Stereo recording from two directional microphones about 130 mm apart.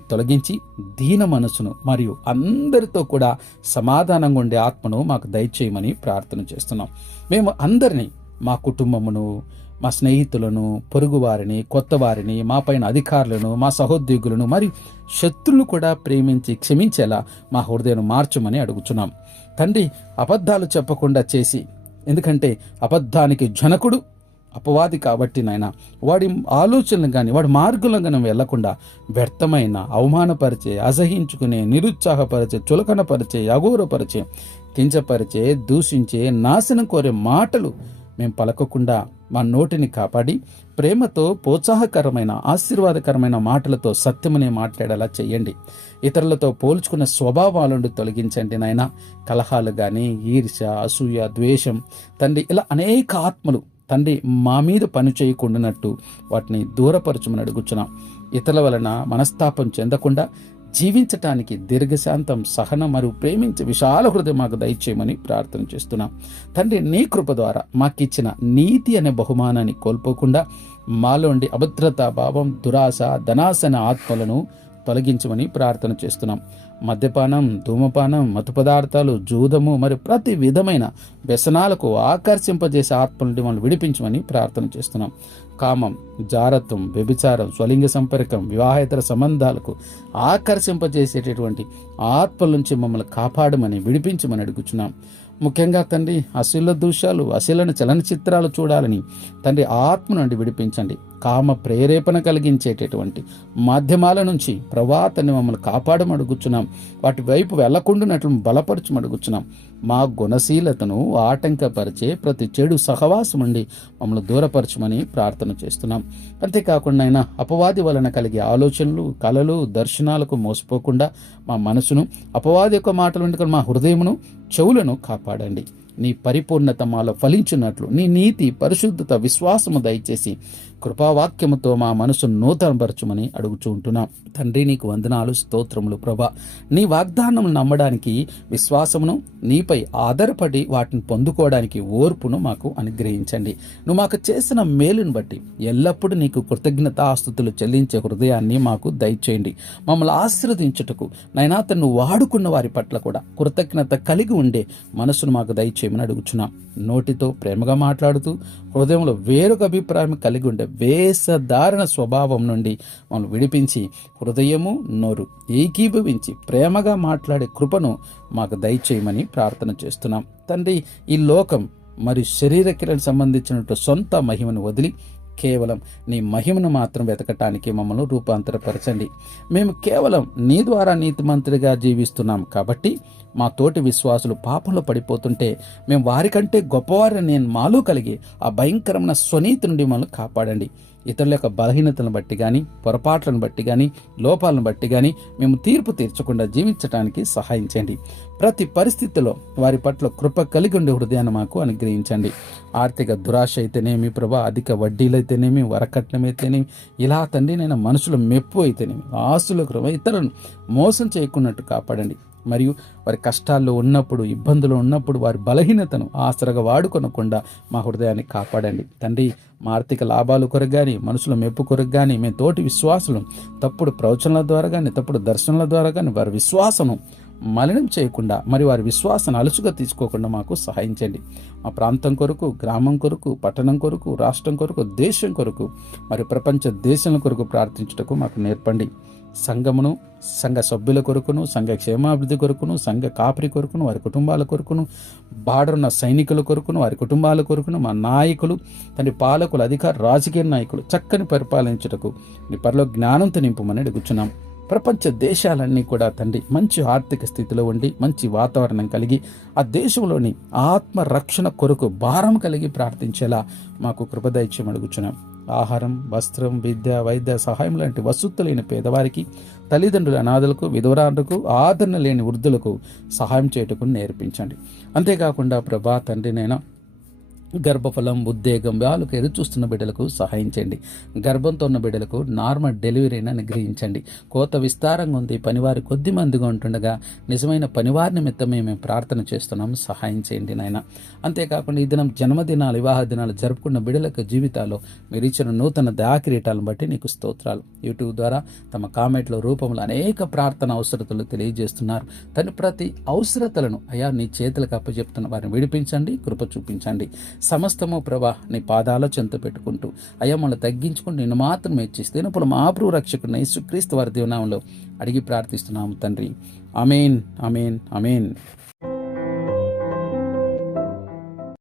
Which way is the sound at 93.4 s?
30° left (ahead or behind).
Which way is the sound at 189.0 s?
30° left (ahead or behind).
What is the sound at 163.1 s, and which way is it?
Speech, 25° left (ahead or behind).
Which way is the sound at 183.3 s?
20° left (ahead or behind).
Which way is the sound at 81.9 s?
25° left (ahead or behind).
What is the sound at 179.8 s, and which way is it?
Speech, 55° left (ahead or behind).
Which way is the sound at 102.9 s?
55° left (ahead or behind).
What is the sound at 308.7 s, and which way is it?
Speech, 25° left (ahead or behind).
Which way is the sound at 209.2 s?
25° left (ahead or behind).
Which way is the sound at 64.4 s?
20° left (ahead or behind).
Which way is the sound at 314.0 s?
10° left (ahead or behind).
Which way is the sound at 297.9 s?
15° left (ahead or behind).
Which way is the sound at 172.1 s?
20° left (ahead or behind).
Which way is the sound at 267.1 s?
25° left (ahead or behind).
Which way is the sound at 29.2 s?
30° left (ahead or behind).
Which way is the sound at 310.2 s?
15° left (ahead or behind).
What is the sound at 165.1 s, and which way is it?
Speech, 35° left (ahead or behind).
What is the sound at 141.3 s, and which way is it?
Speech, 30° left (ahead or behind).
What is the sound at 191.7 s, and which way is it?
Speech, 25° left (ahead or behind).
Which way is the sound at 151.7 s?
20° left (ahead or behind).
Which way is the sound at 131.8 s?
20° left (ahead or behind).